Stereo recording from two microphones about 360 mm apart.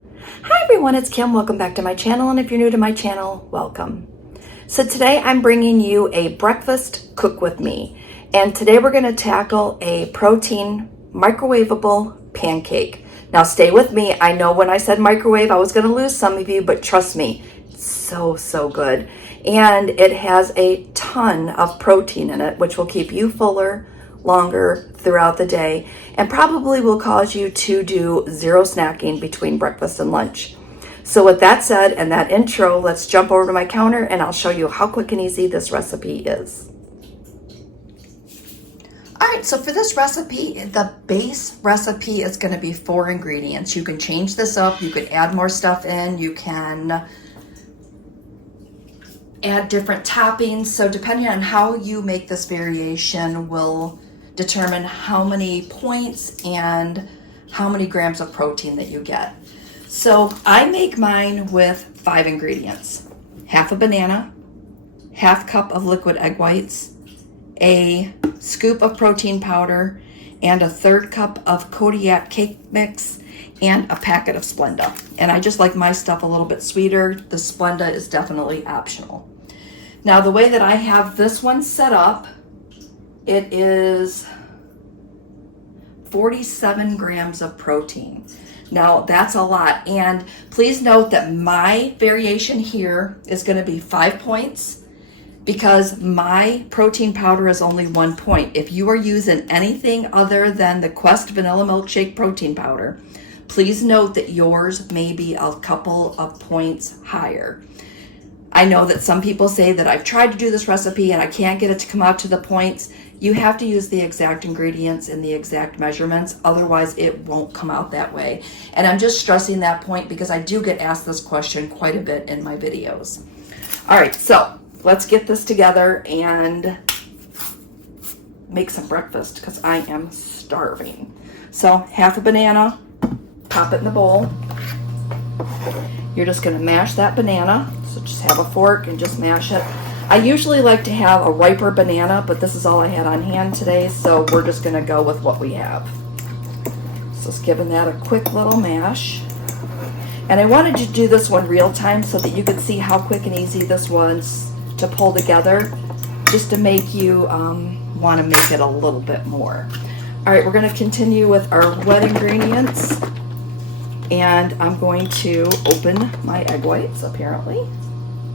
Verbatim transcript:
Hi everyone, it's Kim. Welcome back to my channel, and if you're new to my channel, welcome. So today I'm bringing you a breakfast cook with me, and today we're going to tackle a protein microwavable pancake. Now stay with me. I know when I said microwave I was going to lose some of you, but trust me, it's so so good, and it has a ton of protein in it, which will keep you fuller longer throughout the day and probably will cause you to do zero snacking between breakfast and lunch. So with that said and that intro, let's jump over to my counter and I'll show you how quick and easy this recipe is. Alright, so for this recipe, the base recipe is going to be four ingredients. You can change this up, you can add more stuff in, you can add different toppings. So depending on how you make this variation will determine how many points and how many grams of protein that you get. So I make mine with five ingredients: half a banana, half cup of liquid egg whites, a scoop of protein powder, and a third cup of Kodiak cake mix, and a packet of Splenda. And I just like my stuff a little bit sweeter. The Splenda is definitely optional. Now the way that I have this one set up, it is forty-seven grams of protein. Now that's a lot, and please note that my variation here is going to be five points because my protein powder is only one point. If you are using anything other than the Quest Vanilla Milkshake protein powder, please note that yours may be a couple of points higher. I know that some people say that I've tried to do this recipe and I can't get it to come out to the points. You have to use the exact ingredients and the exact measurements, otherwise it won't come out that way. And I'm just stressing that point because I do get asked this question quite a bit in my videos. All right, so let's get this together and make some breakfast because I am starving. So half a banana, pop it in the bowl. You're just gonna mash that banana. So just have a fork and just mash it. I usually like to have a riper banana, but this is all I had on hand today, so we're just gonna go with what we have. So just giving that a quick little mash. And I wanted to do this one real time so that you could see how quick and easy this was to pull together, just to make you um, wanna make it a little bit more. All right, we're gonna continue with our wet ingredients. And I'm going to open my egg whites, apparently.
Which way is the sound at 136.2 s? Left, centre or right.
Left.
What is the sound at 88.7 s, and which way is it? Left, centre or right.
A woman's voice, left.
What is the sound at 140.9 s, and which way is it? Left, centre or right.
Speech, centre.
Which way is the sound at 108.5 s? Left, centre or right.
Left.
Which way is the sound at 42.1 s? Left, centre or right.
Centre.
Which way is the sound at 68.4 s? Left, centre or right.
Left.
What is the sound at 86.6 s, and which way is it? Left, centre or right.
A woman's voice, left.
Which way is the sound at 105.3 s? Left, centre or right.
Centre.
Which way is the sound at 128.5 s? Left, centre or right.
Left.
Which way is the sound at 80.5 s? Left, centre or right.
Left.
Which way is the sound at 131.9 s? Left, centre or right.
Left.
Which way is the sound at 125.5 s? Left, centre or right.
Left.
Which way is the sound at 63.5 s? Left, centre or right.
Left.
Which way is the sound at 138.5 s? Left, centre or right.
Left.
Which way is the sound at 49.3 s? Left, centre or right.
Centre.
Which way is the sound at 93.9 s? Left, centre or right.
Centre.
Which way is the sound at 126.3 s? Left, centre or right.
Left.